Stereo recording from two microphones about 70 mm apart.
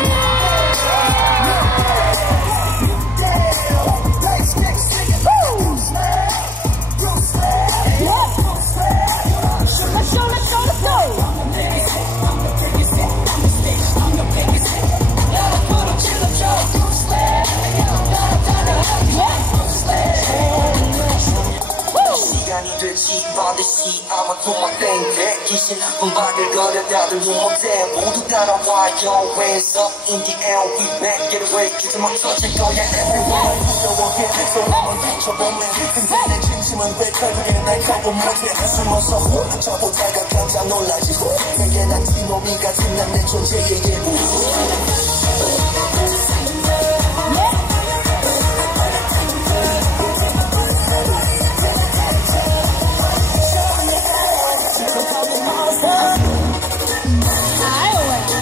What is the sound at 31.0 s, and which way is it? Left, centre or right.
Music, right.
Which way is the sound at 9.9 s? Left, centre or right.
Right.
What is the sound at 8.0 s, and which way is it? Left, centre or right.
Music, right.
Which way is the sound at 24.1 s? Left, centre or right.
Right.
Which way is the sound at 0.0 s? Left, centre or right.
Left.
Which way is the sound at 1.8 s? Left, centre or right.
Right.